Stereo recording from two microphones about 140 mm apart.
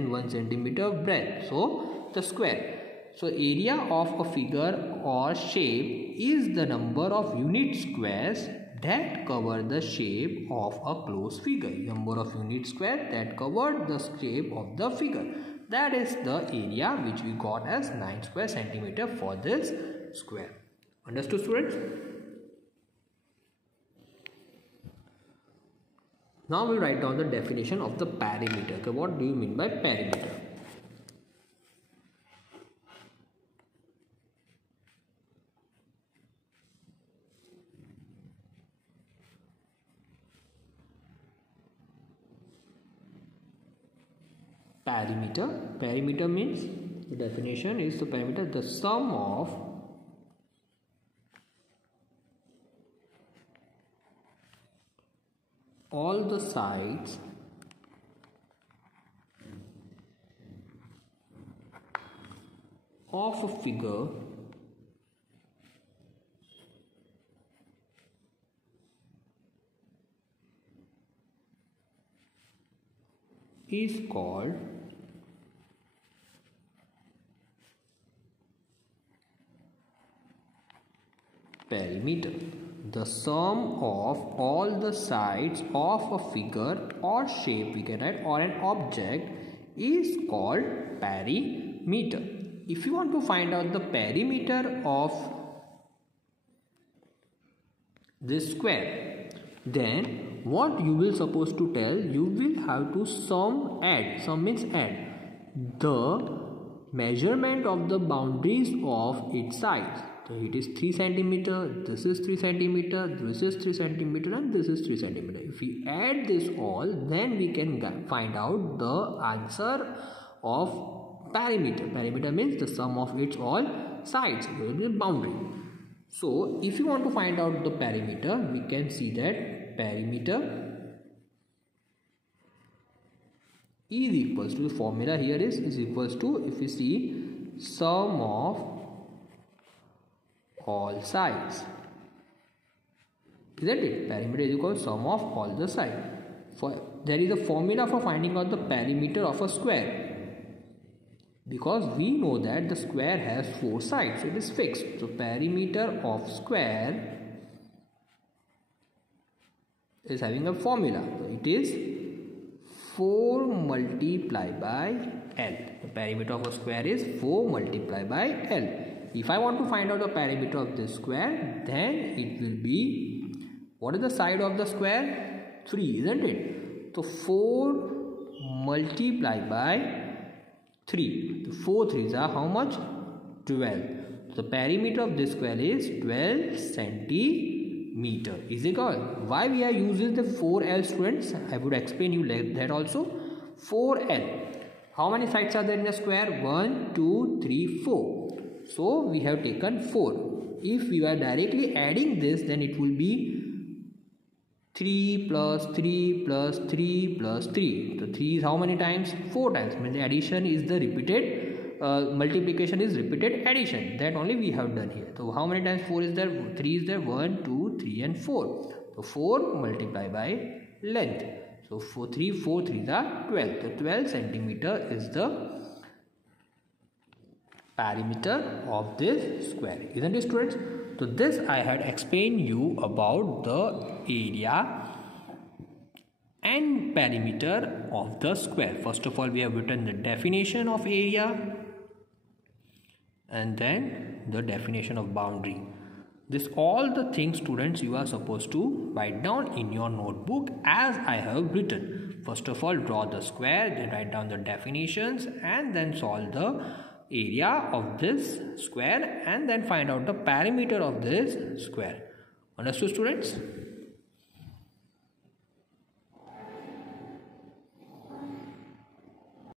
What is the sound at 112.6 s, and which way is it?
A man's voice, 30° left (ahead or behind).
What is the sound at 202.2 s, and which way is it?
A man's voice, 25° left (ahead or behind).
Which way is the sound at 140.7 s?
25° left (ahead or behind).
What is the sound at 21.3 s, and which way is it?
Speech, 25° left (ahead or behind).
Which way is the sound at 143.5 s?
25° left (ahead or behind).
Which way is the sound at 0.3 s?
30° left (ahead or behind).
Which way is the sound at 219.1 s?
25° left (ahead or behind).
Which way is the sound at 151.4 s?
35° left (ahead or behind).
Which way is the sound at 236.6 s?
50° left (ahead or behind).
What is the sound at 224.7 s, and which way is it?
A man's voice, 25° left (ahead or behind).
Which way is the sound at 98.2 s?
25° left (ahead or behind).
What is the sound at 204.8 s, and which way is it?
A man's voice, 25° left (ahead or behind).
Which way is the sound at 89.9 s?
25° left (ahead or behind).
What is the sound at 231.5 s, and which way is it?
Speech, 50° left (ahead or behind).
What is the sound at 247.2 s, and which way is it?
Speech, 45° left (ahead or behind).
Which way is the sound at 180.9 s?
25° left (ahead or behind).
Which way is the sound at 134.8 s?
30° left (ahead or behind).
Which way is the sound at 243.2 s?
45° left (ahead or behind).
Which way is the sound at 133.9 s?
30° left (ahead or behind).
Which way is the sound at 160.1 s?
30° left (ahead or behind).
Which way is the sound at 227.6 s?
25° left (ahead or behind).